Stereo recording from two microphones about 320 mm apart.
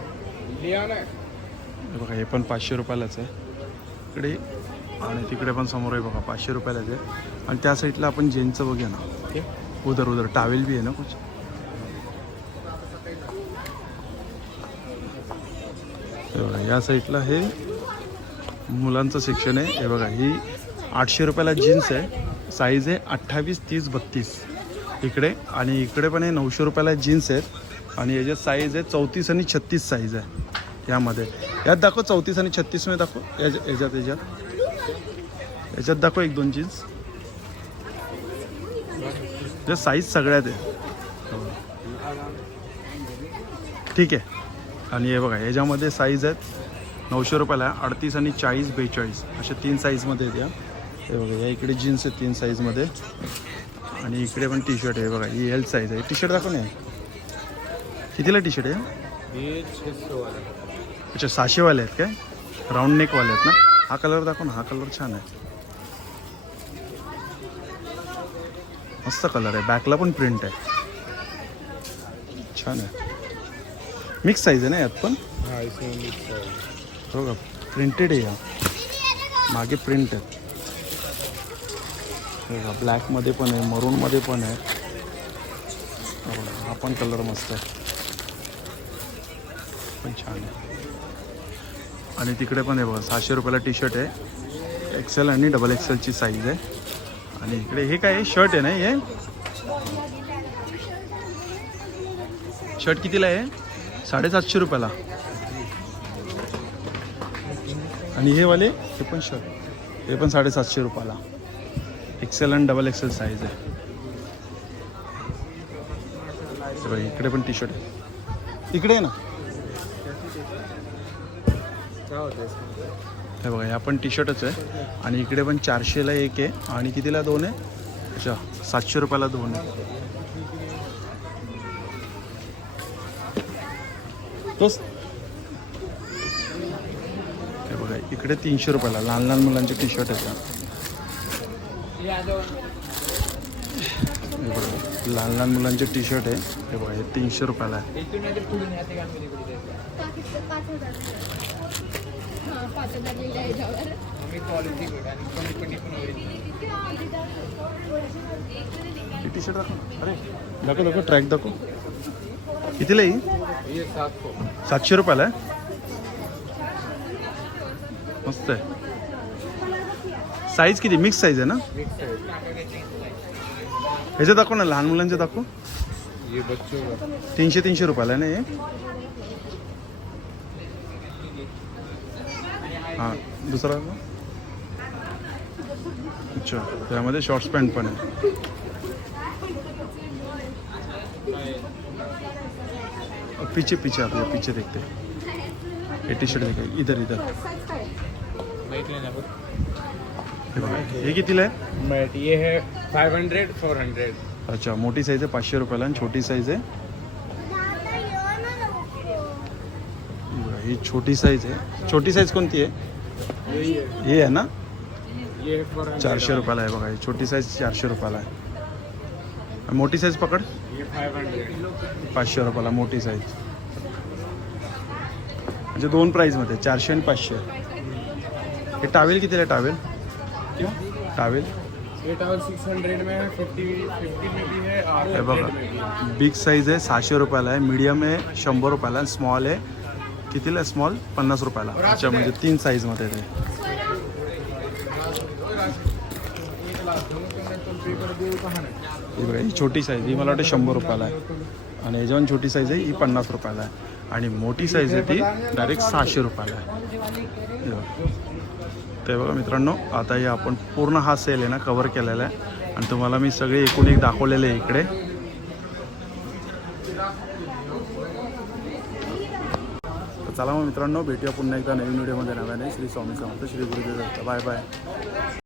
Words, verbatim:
बघा हे पण पाचशे रुपयालाच आहे इकडे, आणि तिकडे पण समोर आहे बघा पाचशे रुपयालाच आहे. आणि त्या साईडला आपण जेंट्सचं बघूया ना, उधर उधर टावेल भी आहे ना कुछ. या साईडला हे मुलांचं सेक्शन आहे. हे बघा ही आठशे रुपयाला जीन्स आहे, साईज आहे अठ्ठावीस तीस बत्तीस इकडे, आणि इकडे पण हे नऊशे रुपयाला जीन्स आहेत, आणि याच्यात साईज आहे चौतीस आणि छत्तीस साईज आहे यामध्ये. यात दाखव चौतीस आणि छत्तीसमध्ये दाखव, याच्या याच्यात याच्यात याच्यात दाखव एक दोन जीन्स. जे साईज सगळ्यात आहे ठीक आहे. आणि हे बघा याच्यामध्ये साईज आहेत नऊशे रुपयाला आहे, अडतीस आणि चाळीस बेचाळीस अशा तीन साईजमध्ये आहेत या. हे बघा या इकडे जीन्स आहेत तीन साईजमध्ये, आणि इकडे पण टी शर्ट आहे बघा ही एल साईज आहे. टी शर्ट दाखव ना, कितीला टी शर्ट आहे? अच्छा सहाशेवाले आहेत काय, राऊंड नेकवाले आहेत ना. हा कलर दाखव ना, हा कलर छान आहे, मस्त कलर आहे, बॅकला पण प्रिंट आहे, छान आहे. मिक्स साईज आहे ना यात पण, हो का, प्रिंटेड आहे या मागे प्रिंट आहे. बघा ब्लॅकमध्ये पण आहे, मरूनमध्ये पण आहे, हा पण कलर मस्त आहे, पण छान आहे. आणि तिकडे पण आहे बघा सहाशे रुपयाला टी शर्ट आहे, एक्सेल आणि डबल एक्सेलची साईज आहे. आणि इकडे हे काय शर्ट आहे ना, हे शर्ट कितीला आहे? साडेसातशे रुपयाला. आणि हे वाले हे पण शर्ट, हे पण साडेसातशे रुपयाला, एक्सेल आणि डबल एक्सेल साईज आहे. इकडे पण टी शर्ट आहे, इकडे आहे ना, हे बघा या पण टी शर्टच आहे. आणि इकडे पण चारशेला एक आहे, आणि कितीला दोन आहे? अच्छा सातशे रुपयाला दोन आहे. तोच हे बघा इकडे तीनशे रुपयाला लहान लहान मुलांचे टी शर्ट आहेत. हे बघा लहान लहान मुलांचे टी शर्ट आहे, हे बघा हे तीनशे रुपयाला आहे. टी शर्ट दाखव, अरे दाखव दाखव ट्रॅक दाखव, कितीला ही? सातशे रुपयाला आहे, मस्त आहे. साईज किती? मिक्स साईज आहे ना. ह्याचे दाखव ना, लहान मुलांचे दाखव. तीनशे तीनशे रुपयाला आहे ना हे. हां दुसरा, अच्छा त्यामध्ये शॉर्ट्स पॅन्ट पण आहे. पीछे पीछे आप पीछे देखते ये टी शर्ट देखा इधर इधर. हे कितीला आहे? ये है फाइव हंड्रेड फोर हंड्रेड. अच्छा मोठी साईज आहे पाचशे रुपयाला, आणि छोटी साईज आहे ही छोटी साईज आहे. छोटी साईज कोणती आहे? ये आहे ना, चारशे रुपयाला आहे बघा. ही छोटी साईज चारशे रुपयाला आहे. मोठी साईज पकड, पाचशे रुपयाला मोठी साईज. म्हणजे दोन प्राईजमध्ये चारशे आणि पाचशे. हे टावेल कितीला आहे? टावेल टावेल ये टावेल सिक्स हंड्रेड में है, फिफ्टी फिफ्टी में भी है. हे बघा बिग साईज आहे सहाशे रुपयाला आहे, मीडियम आहे शंभर रुपयाला, आणि स्मॉल आहे कितीला आहे? स्मॉल पन्नास रुपयाला. अच्छा म्हणजे तीन साईजमध्ये ते. ही बघा ही छोटी साईज, ही मला वाटतं शंभर रुपयाला आहे, आणि याच्यावर छोटी साईज आहे ही पन्नास रुपयाला आहे, आणि मोठी साईज आहे ती डायरेक्ट सहाशे रुपयाला आहे. ते बघा मित्रांनो, आता हे आपण पूर्ण हा सेल आहे ना कवर केलेला आहे, आणि तुम्हाला मी सगळे एकूण एक दाखवलेले आहे इकडे. तर चला मग मित्रांनो, भेटूया पुन्हा एकदा नवीन व्हिडिओमध्ये. नव्याने श्री स्वामी समर्थ, श्री गुरुदेव दत्त. Bye bye.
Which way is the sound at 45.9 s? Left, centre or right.
Centre.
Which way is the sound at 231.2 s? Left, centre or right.
Centre.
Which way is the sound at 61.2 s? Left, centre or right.
Centre.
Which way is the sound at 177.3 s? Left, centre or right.
Centre.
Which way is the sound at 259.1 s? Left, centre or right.
Centre.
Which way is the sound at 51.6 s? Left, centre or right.
Centre.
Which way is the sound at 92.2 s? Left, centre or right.
Centre.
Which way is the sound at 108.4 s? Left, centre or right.
Centre.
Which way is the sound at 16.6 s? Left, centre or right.
Centre.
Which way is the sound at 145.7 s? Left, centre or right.
Centre.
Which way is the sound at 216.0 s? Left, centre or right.
Centre.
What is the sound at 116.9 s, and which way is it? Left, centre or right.
Speech, centre.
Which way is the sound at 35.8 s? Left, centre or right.
Centre.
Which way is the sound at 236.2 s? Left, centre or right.
Centre.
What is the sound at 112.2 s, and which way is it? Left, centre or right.
Speech, centre.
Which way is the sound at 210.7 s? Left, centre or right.
Centre.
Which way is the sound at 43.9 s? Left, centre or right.
Centre.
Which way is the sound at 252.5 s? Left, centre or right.
Centre.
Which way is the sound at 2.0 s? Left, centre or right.
Centre.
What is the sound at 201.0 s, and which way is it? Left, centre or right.
A man's voice, centre.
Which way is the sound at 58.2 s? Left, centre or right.
Centre.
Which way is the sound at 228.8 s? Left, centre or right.
Centre.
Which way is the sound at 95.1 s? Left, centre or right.
Centre.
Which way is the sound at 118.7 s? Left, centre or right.
Centre.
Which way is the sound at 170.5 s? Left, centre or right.
Centre.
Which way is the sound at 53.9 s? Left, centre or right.
Centre.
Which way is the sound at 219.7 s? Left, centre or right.
Centre.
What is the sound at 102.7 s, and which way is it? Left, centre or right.
Speech, centre.